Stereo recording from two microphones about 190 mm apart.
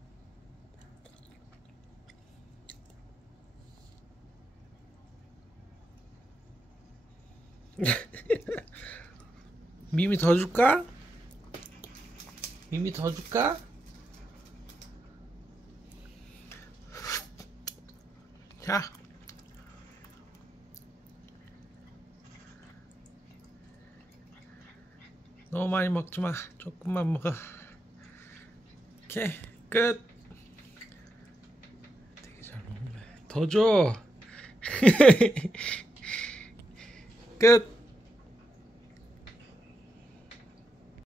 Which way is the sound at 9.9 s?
10° left (ahead or behind).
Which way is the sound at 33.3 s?
5° left (ahead or behind).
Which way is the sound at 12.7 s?
15° right (ahead or behind).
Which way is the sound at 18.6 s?
15° left (ahead or behind).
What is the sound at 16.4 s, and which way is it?
Scissors, 15° left (ahead or behind).